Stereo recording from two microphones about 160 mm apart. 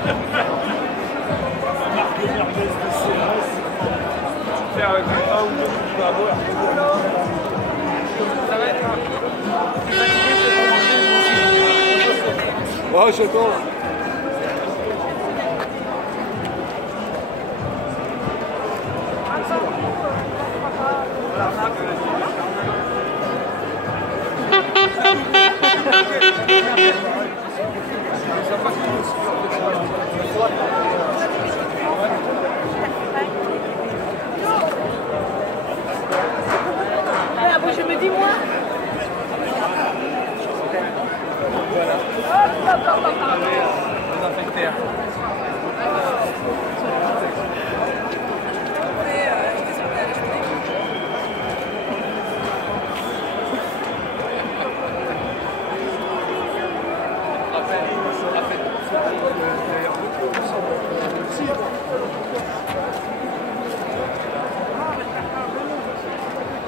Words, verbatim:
Faire avec un ou deux que tu vas avoir. Ça va être un... Oh, j'attends. Je me dis moi. Voilà. Désinfectaire.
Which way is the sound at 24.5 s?
35° left (ahead or behind).